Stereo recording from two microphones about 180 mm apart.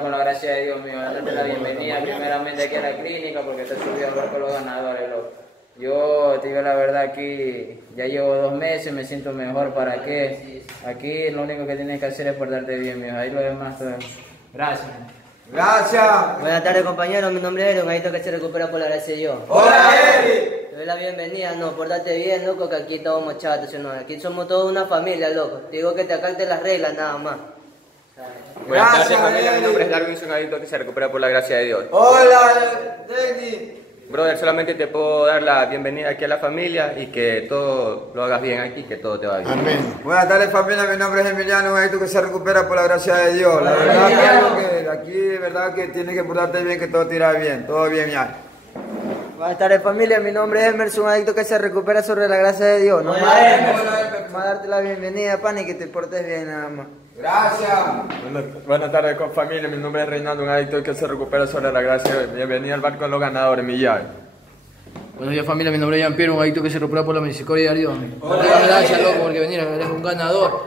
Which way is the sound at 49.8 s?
15° left (ahead or behind).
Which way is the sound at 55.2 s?
5° left (ahead or behind).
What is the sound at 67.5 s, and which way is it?
A man's voice, 5° left (ahead or behind).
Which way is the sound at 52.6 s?
5° left (ahead or behind).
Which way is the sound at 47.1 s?
10° left (ahead or behind).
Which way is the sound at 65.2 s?
Centre (ahead or behind).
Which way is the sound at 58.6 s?
20° left (ahead or behind).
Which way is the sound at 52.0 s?
15° left (ahead or behind).